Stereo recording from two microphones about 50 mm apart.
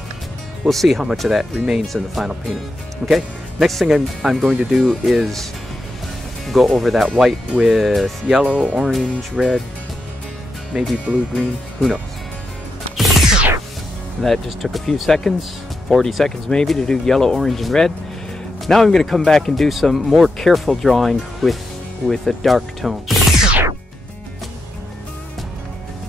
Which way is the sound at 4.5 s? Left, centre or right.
Centre.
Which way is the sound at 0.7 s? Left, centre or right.
Centre.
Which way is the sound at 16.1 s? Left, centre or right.
Centre.